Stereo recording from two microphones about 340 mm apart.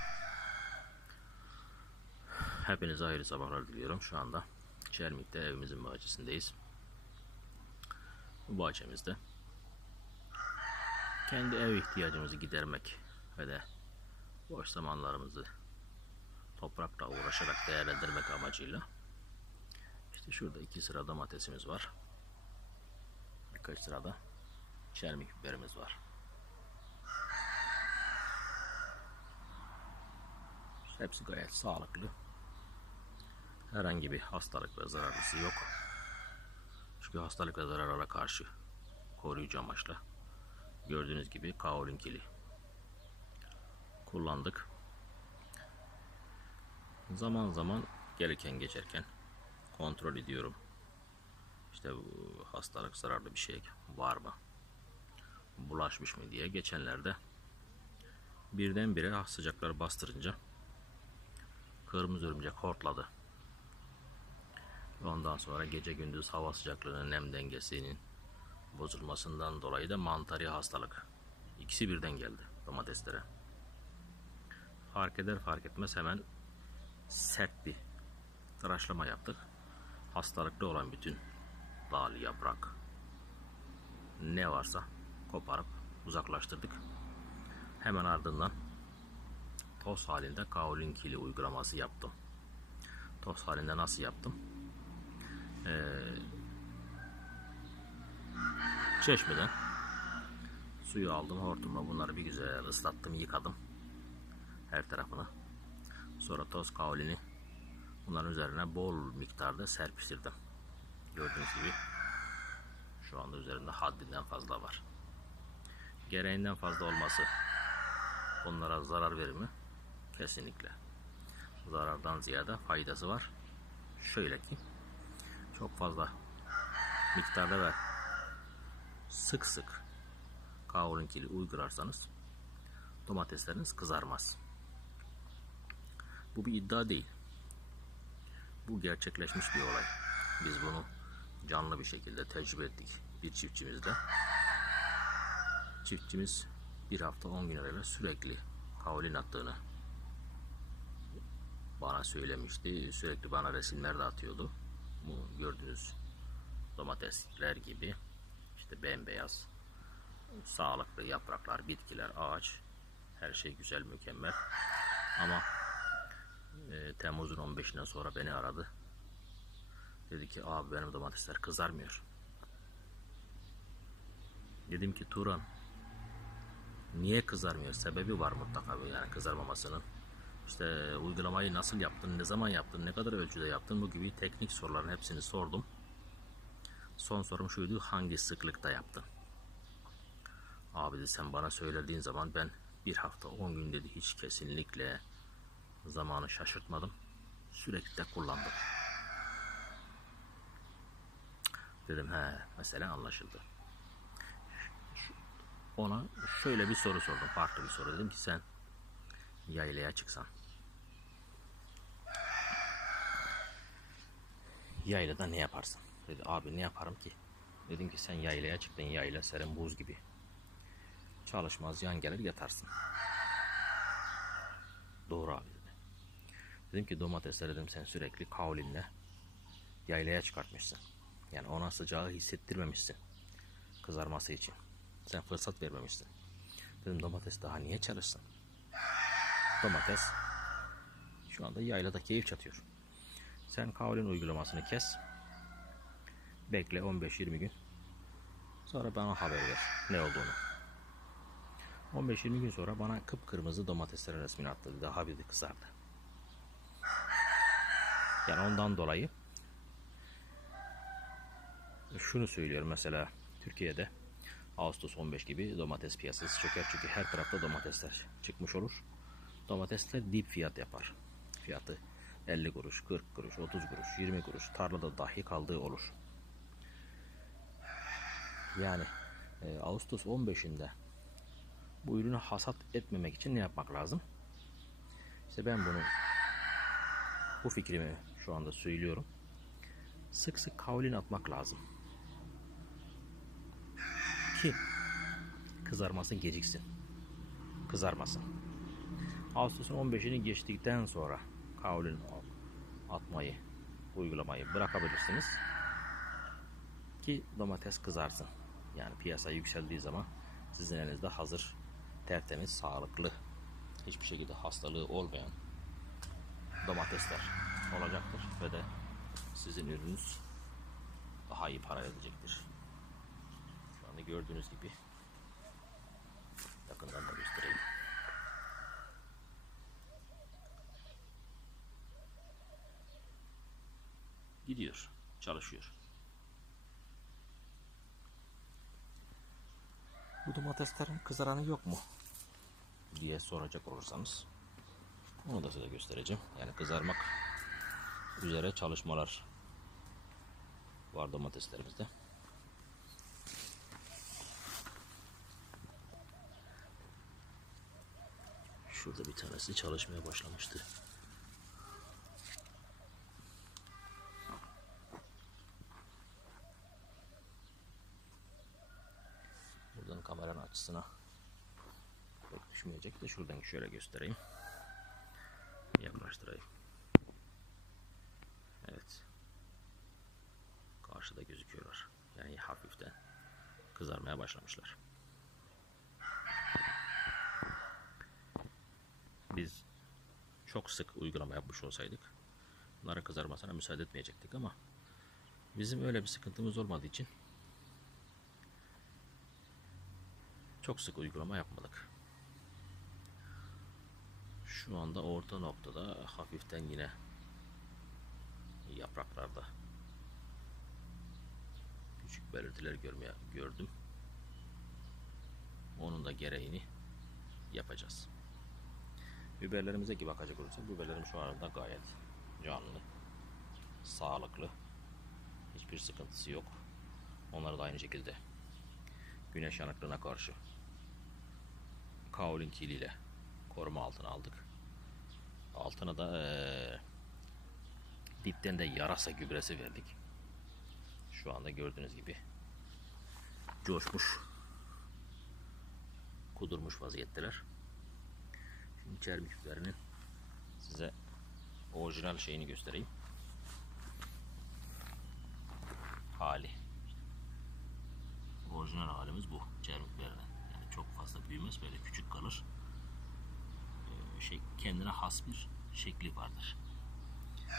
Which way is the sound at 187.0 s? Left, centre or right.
Centre.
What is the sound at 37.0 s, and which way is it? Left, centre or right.
Speech, centre.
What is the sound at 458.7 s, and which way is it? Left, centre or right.
Speech, centre.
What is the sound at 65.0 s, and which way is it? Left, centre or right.
Speech, centre.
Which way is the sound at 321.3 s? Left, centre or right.
Centre.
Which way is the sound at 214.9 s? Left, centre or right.
Centre.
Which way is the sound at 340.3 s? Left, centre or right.
Centre.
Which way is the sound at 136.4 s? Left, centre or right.
Centre.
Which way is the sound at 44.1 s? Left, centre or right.
Centre.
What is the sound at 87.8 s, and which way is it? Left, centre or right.
Speech, centre.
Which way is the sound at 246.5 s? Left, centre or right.
Centre.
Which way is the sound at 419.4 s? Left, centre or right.
Centre.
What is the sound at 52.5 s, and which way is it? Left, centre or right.
Speech, centre.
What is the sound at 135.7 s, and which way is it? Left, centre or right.
Chewing, centre.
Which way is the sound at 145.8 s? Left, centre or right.
Centre.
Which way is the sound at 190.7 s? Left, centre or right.
Centre.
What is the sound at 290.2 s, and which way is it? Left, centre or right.
Speech, centre.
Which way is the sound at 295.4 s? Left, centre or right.
Centre.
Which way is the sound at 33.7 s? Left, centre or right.
Centre.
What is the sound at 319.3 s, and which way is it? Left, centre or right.
Speech, centre.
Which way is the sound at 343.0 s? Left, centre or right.
Centre.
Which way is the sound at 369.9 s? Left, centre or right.
Centre.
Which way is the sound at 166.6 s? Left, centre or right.
Centre.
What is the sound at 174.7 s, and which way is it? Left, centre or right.
Speech, centre.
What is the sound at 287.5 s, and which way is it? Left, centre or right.
Speech, centre.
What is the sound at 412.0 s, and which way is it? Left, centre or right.
Speech, centre.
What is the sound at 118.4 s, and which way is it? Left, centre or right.
Speech, centre.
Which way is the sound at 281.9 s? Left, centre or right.
Centre.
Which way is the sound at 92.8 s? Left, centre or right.
Centre.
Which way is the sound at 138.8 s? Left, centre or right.
Centre.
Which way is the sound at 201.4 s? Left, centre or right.
Centre.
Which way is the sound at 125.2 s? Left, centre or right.
Centre.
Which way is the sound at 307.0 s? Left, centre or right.
Centre.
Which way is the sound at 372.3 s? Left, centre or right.
Centre.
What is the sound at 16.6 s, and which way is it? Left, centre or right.
Speech, centre.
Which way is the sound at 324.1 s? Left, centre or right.
Centre.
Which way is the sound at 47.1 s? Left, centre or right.
Centre.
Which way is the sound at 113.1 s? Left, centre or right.
Centre.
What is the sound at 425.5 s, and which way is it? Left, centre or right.
Speech, centre.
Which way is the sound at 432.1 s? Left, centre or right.
Centre.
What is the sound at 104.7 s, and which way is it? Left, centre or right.
Speech, centre.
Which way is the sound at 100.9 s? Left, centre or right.
Centre.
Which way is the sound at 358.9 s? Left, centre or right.
Centre.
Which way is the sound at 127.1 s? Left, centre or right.
Centre.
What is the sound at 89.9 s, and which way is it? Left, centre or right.
Speech, centre.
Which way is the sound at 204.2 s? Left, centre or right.
Centre.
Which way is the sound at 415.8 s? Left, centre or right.
Centre.